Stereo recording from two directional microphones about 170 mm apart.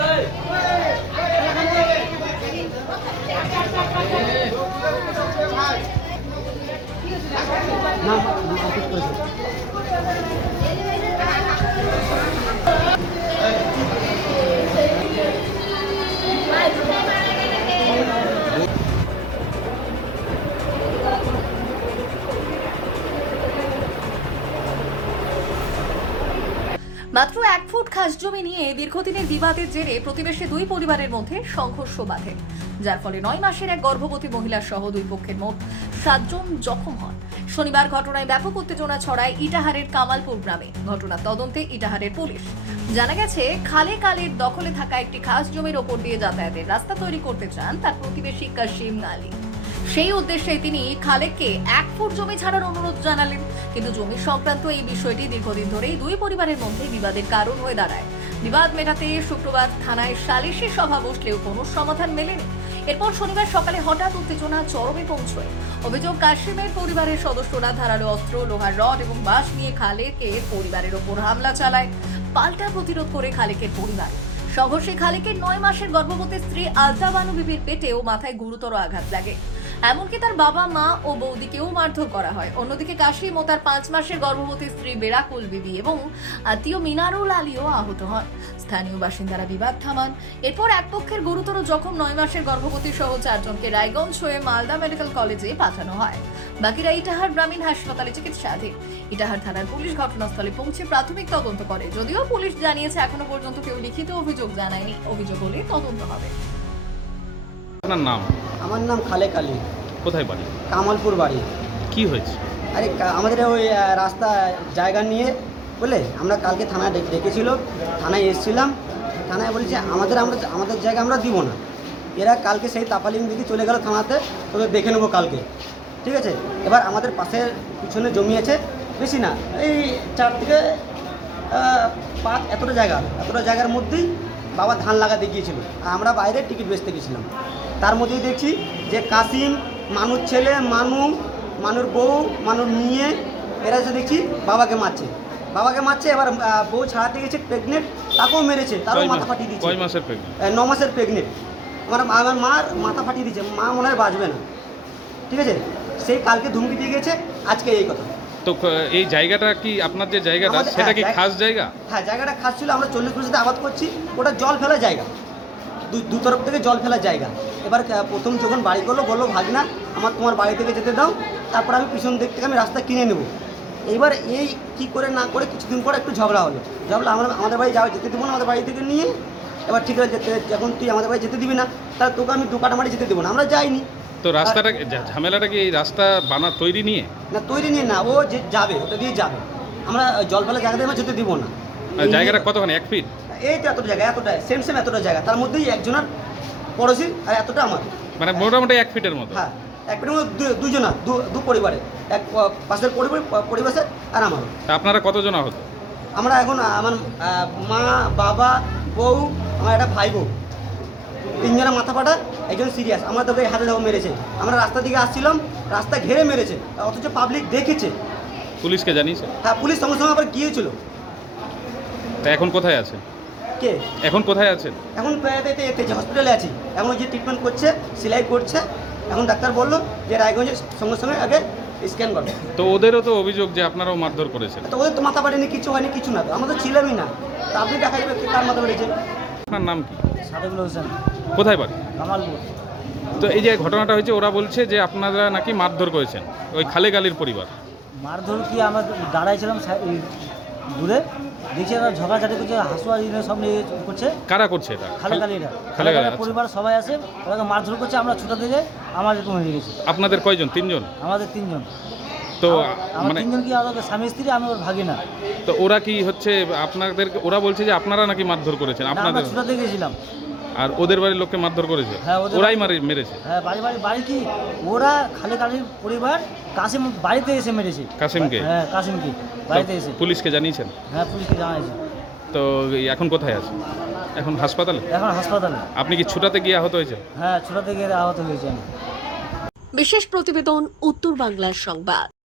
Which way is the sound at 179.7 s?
10° left (ahead or behind).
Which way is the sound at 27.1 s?
15° right (ahead or behind).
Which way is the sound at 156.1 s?
10° right (ahead or behind).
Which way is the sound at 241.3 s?
Centre (ahead or behind).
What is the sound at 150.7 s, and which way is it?
Speech, 10° right (ahead or behind).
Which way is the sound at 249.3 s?
10° right (ahead or behind).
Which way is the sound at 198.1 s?
5° left (ahead or behind).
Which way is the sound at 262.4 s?
Centre (ahead or behind).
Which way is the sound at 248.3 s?
10° right (ahead or behind).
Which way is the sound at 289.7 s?
25° right (ahead or behind).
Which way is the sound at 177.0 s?
10° right (ahead or behind).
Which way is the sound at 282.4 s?
5° left (ahead or behind).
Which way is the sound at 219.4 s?
10° right (ahead or behind).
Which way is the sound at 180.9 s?
5° right (ahead or behind).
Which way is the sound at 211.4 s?
10° right (ahead or behind).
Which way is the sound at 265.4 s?
5° left (ahead or behind).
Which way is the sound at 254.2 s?
5° left (ahead or behind).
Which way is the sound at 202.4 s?
10° right (ahead or behind).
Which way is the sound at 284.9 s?
10° right (ahead or behind).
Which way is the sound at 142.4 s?
10° right (ahead or behind).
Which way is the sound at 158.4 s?
Centre (ahead or behind).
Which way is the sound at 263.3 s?
10° right (ahead or behind).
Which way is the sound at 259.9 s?
5° left (ahead or behind).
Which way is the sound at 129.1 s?
5° right (ahead or behind).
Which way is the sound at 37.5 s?
10° right (ahead or behind).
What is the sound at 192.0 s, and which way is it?
Speech, centre (ahead or behind).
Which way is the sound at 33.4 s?
15° right (ahead or behind).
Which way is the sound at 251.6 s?
10° right (ahead or behind).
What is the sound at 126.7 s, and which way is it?
Speech, 10° right (ahead or behind).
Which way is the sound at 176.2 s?
Centre (ahead or behind).